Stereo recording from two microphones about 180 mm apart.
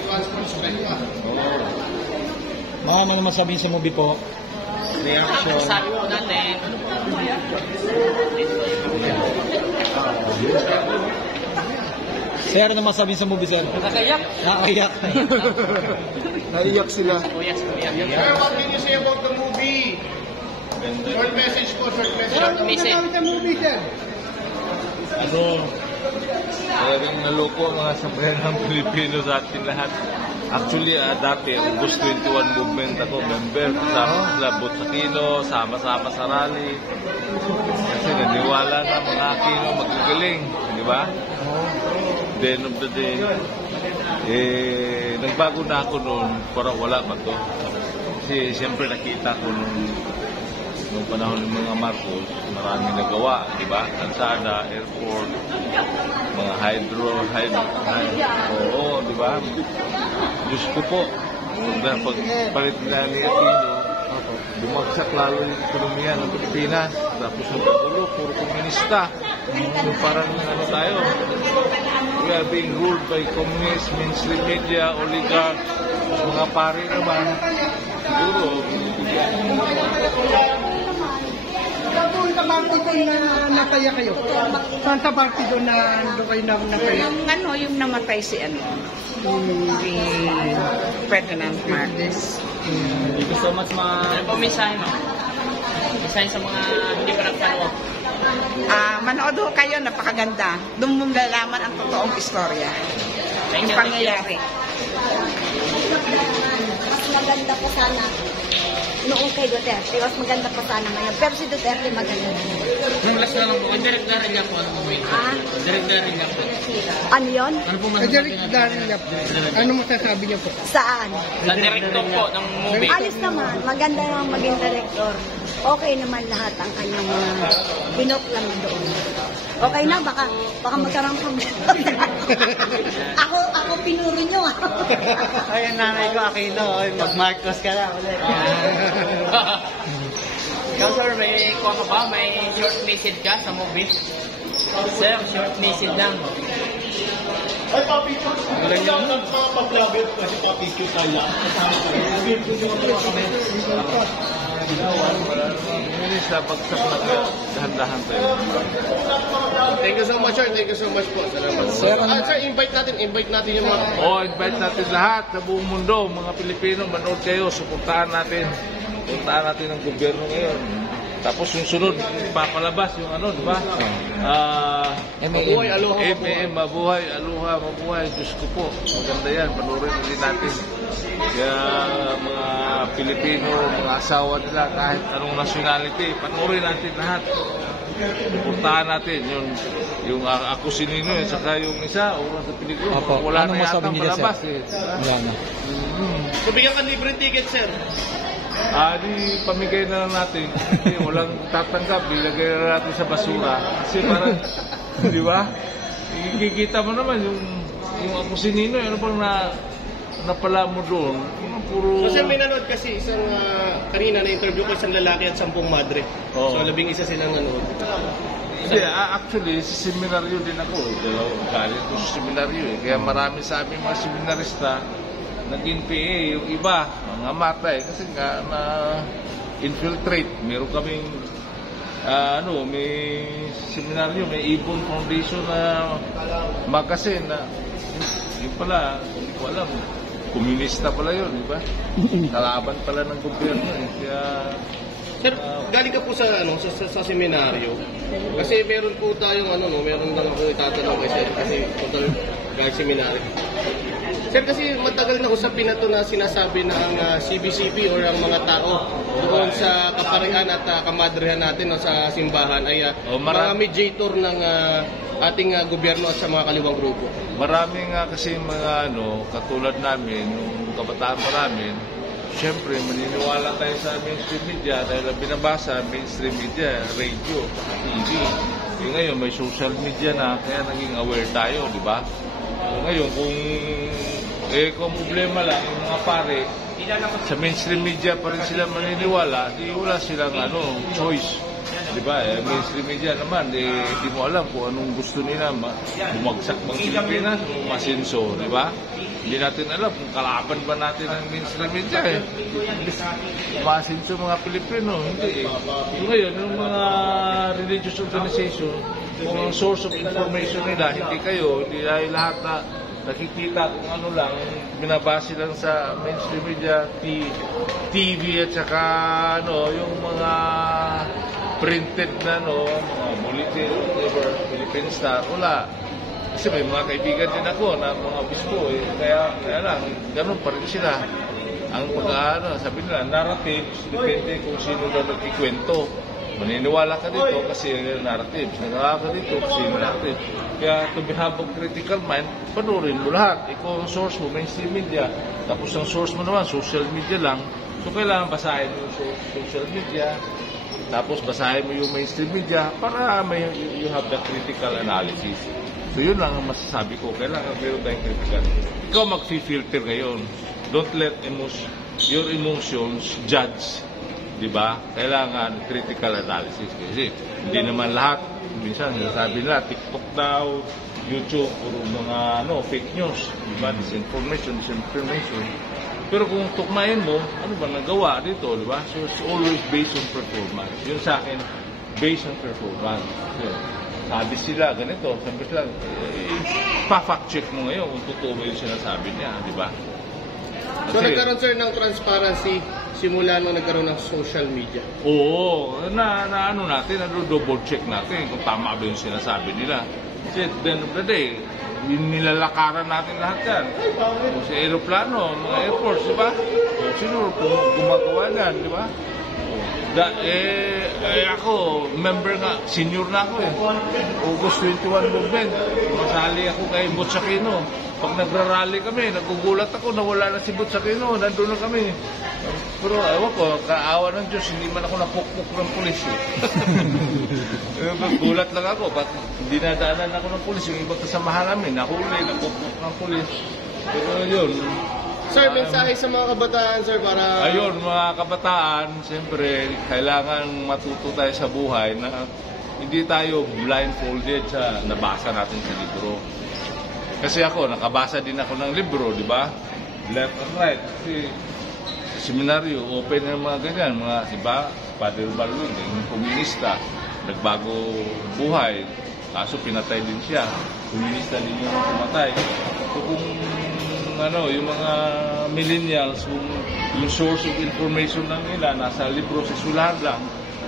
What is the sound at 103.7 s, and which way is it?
Speech, centre (ahead or behind).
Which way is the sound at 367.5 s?
10° right (ahead or behind).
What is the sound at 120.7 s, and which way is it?
A man's voice, centre (ahead or behind).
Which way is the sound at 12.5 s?
40° left (ahead or behind).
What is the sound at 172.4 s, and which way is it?
A man's voice, centre (ahead or behind).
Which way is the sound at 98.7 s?
5° left (ahead or behind).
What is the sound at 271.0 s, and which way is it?
A man's voice, centre (ahead or behind).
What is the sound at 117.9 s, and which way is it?
Speech, 60° left (ahead or behind).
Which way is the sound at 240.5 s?
Centre (ahead or behind).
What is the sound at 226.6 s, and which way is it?
Speech, centre (ahead or behind).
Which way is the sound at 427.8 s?
Centre (ahead or behind).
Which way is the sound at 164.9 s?
5° right (ahead or behind).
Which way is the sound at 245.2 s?
65° left (ahead or behind).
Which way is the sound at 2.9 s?
45° left (ahead or behind).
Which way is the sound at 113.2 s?
70° left (ahead or behind).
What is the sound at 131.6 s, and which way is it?
Speech, centre (ahead or behind).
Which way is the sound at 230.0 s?
Centre (ahead or behind).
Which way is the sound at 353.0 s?
10° right (ahead or behind).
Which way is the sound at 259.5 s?
70° left (ahead or behind).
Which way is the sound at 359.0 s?
Centre (ahead or behind).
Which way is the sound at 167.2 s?
Centre (ahead or behind).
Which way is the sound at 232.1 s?
Centre (ahead or behind).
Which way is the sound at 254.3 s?
65° left (ahead or behind).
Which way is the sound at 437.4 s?
Centre (ahead or behind).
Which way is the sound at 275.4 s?
Centre (ahead or behind).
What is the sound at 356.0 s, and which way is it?
Speech, 15° right (ahead or behind).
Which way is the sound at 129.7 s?
10° right (ahead or behind).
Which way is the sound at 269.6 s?
Centre (ahead or behind).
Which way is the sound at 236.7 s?
10° right (ahead or behind).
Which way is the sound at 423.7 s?
5° right (ahead or behind).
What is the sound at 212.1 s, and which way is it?
Speech, 55° left (ahead or behind).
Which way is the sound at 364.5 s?
5° right (ahead or behind).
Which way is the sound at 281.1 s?
Centre (ahead or behind).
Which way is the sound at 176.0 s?
5° right (ahead or behind).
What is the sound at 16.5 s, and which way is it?
A man's voice, 30° right (ahead or behind).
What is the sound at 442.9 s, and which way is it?
Music, centre (ahead or behind).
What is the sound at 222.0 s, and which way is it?
Speech, centre (ahead or behind).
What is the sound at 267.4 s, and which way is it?
A man's voice, centre (ahead or behind).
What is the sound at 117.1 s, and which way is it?
Speech, 5° left (ahead or behind).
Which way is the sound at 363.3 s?
5° right (ahead or behind).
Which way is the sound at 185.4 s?
Centre (ahead or behind).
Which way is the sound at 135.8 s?
Centre (ahead or behind).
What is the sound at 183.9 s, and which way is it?
A man's voice, 20° right (ahead or behind).